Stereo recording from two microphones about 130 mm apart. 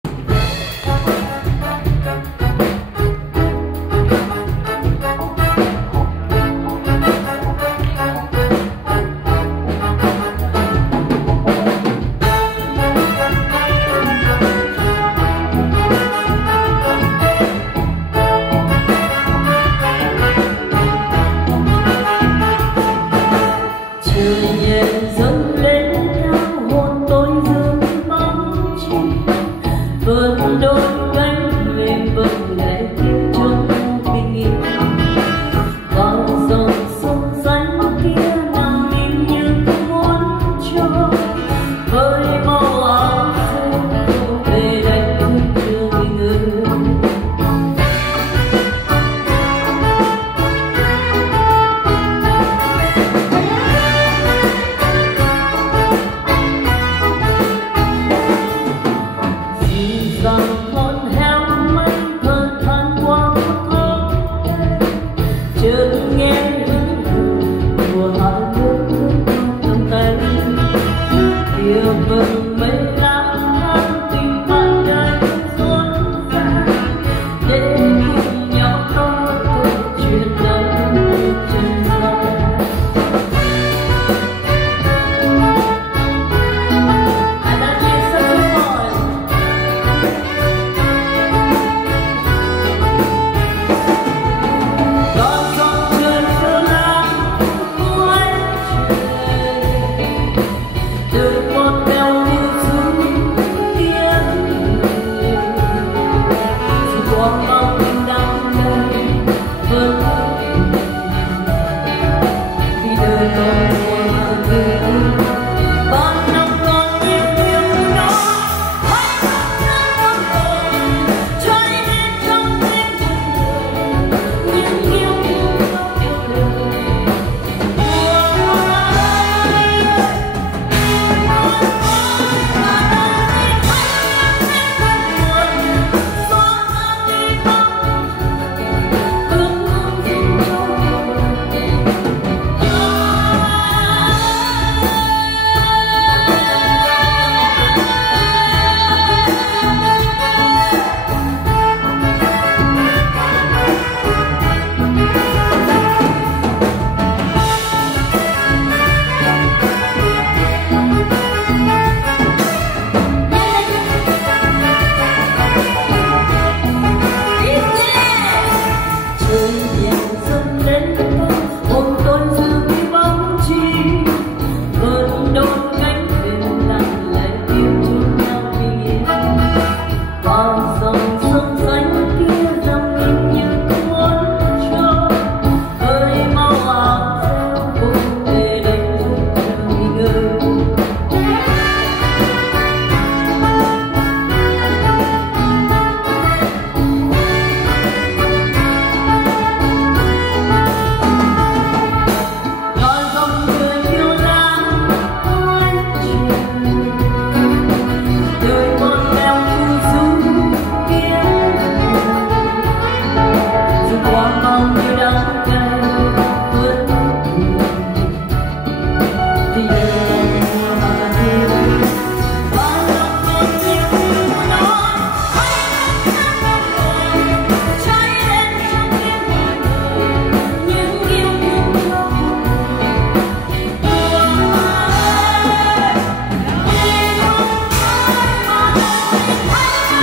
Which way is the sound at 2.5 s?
30° right (ahead or behind).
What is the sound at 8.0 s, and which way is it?
Music, 30° right (ahead or behind).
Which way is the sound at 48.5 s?
30° right (ahead or behind).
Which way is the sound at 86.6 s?
30° right (ahead or behind).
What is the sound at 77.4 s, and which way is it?
Music, 30° right (ahead or behind).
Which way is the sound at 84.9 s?
30° right (ahead or behind).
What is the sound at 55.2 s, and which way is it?
Music, 30° right (ahead or behind).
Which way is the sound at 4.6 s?
25° right (ahead or behind).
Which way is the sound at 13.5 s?
25° right (ahead or behind).